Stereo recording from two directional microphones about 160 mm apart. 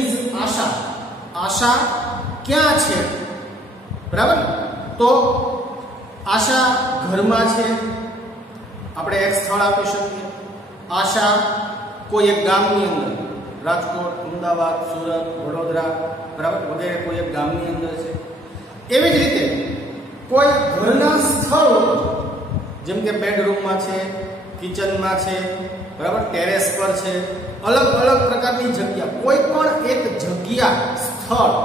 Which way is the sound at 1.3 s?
Centre (ahead or behind).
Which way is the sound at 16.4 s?
Centre (ahead or behind).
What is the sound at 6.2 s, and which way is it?
A man's voice, centre (ahead or behind).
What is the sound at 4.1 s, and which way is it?
A man's voice, centre (ahead or behind).